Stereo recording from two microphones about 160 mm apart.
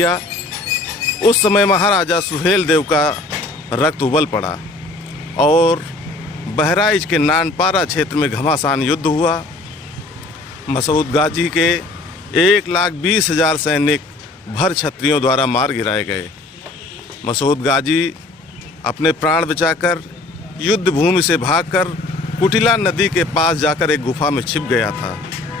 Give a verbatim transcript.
उस समय महाराजा सुहेलदेव का रक्त उबल पड़ा और बहराइच के नानपारा क्षेत्र में घमासान युद्ध हुआ। मसूद गाजी के एक लाख बीस हजार सैनिक भर क्षत्रियों द्वारा मार गिराए गए। मसूद गाजी अपने प्राण बचाकर युद्ध भूमि से भागकर कुटिला नदी के पास जाकर एक गुफा में छिप गया था।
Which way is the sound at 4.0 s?
35° left (ahead or behind).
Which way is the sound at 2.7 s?
10° left (ahead or behind).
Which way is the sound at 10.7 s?
35° left (ahead or behind).